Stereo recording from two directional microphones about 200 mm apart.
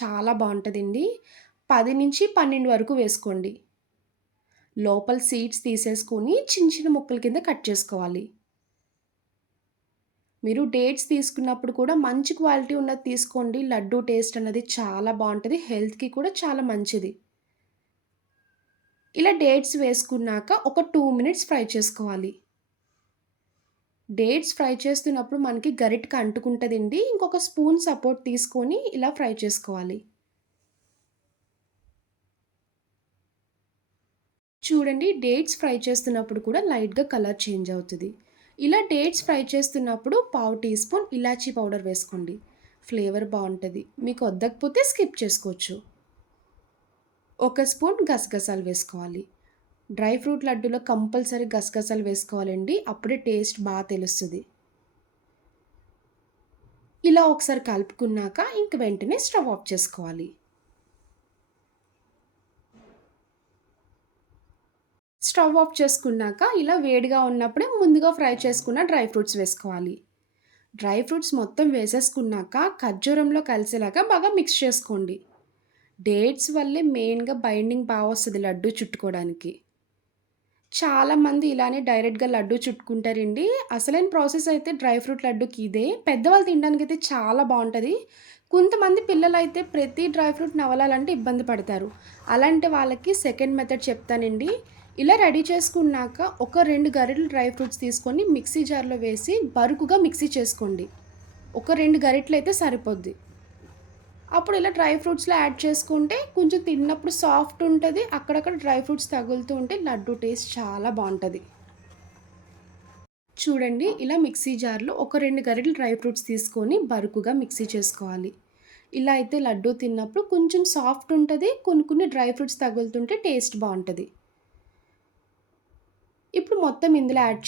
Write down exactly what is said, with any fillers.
చాలా బావుంటదండి. పది నుంచి పన్నెండు వరకు వేసుకోండి. లోపల సీడ్స్ తీసేసుకొని చిన్న చిన్న ముక్కల కింద కట్ చేసుకోవాలి. మీరు డేట్స్ తీసుకున్నప్పుడు కూడా మంచి క్వాలిటీ ఉన్నది తీసుకోండి. లడ్డూ టేస్ట్ అన్నది చాలా బావుంటది. హెల్త్‌కి కూడా చాలా మంచిది. ఇలా డేట్స్ వేసుకున్నాక ఒక రెండు మినిట్స్ ఫ్రై చేసుకోవాలి. డేట్స్ ఫ్రై చేస్తున్నప్పుడు మనకి గరిటెకి అంటుకుంటదండి. ఇంకొక స్పూన్ సపోర్ట్ తీసుకొని ఇలా ఫ్రై చేసుకోవాలి. చూడండి, డేట్స్ ఫ్రై చేస్తున్నప్పుడు కూడా లైట్‌గా కలర్ చేంజ్ అవుతది. ఇలా డేట్స్ ఫ్రై చేస్తున్నప్పుడు పావు టీ స్పూన్ ఇలాచీ పౌడర్ వేసుకోండి. ఫ్లేవర్ బావుంటది. మీకు వద్దకపోతే స్కిప్ చేసుకోవచ్చు. ఒక స్పూన్ గసగసాలు వేసుకోవాలి. డ్రై ఫ్రూట్ లడ్డూలో కంపల్సరీ గసగసాలు వేసుకోవాలండి. అప్పుడే టేస్ట్ బాగా తెలుస్తది. ఇలా ఒకసారి కలుపుకున్నాక ఇంక వెంటనే స్టవ్ ఆఫ్ చేసుకోవాలి. స్టవ్ ఆఫ్ చేసుకున్నాక ఇలా వేడిగా ఉన్నప్పుడే ముందుగా ఫ్రై చేసుకున్న డ్రై ఫ్రూట్స్ వేసుకోవాలి. డ్రై ఫ్రూట్స్ మొత్తం వేసేసుకున్నాక ఖర్జూరంలో కలిసేలాగా బాగా మిక్స్ చేసుకోండి. డేట్స్ వల్లే మెయిన్‌గా బైండింగ్ బాగా వస్తది లడ్డూ చుట్టుకోవడానికి. చాలామంది ఇలానే డైరెక్ట్‌గా లడ్డూ చుట్టుకుంటారండి. అసలైన ప్రాసెస్ అయితే డ్రై ఫ్రూట్ లడ్డూకి ఇదే. పెద్దవాళ్ళు తినడానికైతే చాలా బావుంటది. కొంతమంది పిల్లలైతే ప్రతి డ్రై ఫ్రూట్ నవలాలంటే ఇబ్బంది పడతారు. అలాంటి వాళ్ళకి సెకండ్ మెథడ్ చెప్తానండి. ఇలా రెడీ చేసుకున్నాక ఒక రెండు గరిటెలు డ్రై ఫ్రూట్స్ తీసుకొని మిక్సీ జార్‌లో వేసి బరుకుగా మిక్సీ చేసుకోండి. ఒక రెండు గరిటెలైతే సరిపోద్ది. అప్పుడు ఇలా డ్రై ఫ్రూట్స్‌లో యాడ్ చేసుకుంటే కొంచెం తిన్నప్పుడు సాఫ్ట్ ఉంటది. అక్కడక్కడ డ్రై ఫ్రూట్స్ తగులుతూ ఉంటే లడ్డూ టేస్ట్ చాలా బావుంటది. చూడండి, ఇలా మిక్సీ జార్‌లో ఒక రెండు గరిటెలు డ్రై ఫ్రూట్స్ తీసుకొని బరుకుగా మిక్సీ చేసుకోవాలి. ఇలా అయితే లడ్డూ తిన్నప్పుడు కొంచెం సాఫ్ట్ ఉంటది. కొన్ని కొన్ని డ్రై ఫ్రూట్స్ తగులుతుంటే టేస్ట్ బావుంటది. ఇప్పుడు మొత్తం ఇందులో యాడ్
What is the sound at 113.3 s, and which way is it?
Speech, 50° right (ahead or behind).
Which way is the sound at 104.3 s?
45° right (ahead or behind).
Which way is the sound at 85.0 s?
50° right (ahead or behind).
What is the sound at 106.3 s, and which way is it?
Speech, 45° right (ahead or behind).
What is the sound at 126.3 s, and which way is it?
Speech, 45° right (ahead or behind).